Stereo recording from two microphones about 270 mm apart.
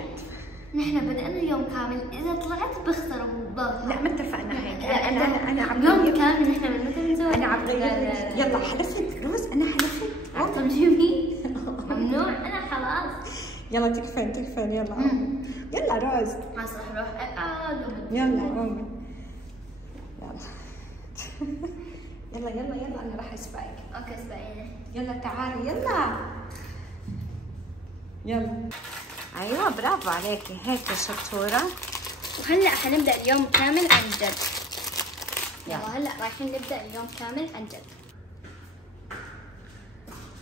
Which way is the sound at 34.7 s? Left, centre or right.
Centre.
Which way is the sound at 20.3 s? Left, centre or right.
Centre.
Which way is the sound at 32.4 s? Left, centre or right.
Left.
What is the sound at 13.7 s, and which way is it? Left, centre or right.
A woman's voice, centre.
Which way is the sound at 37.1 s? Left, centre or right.
Centre.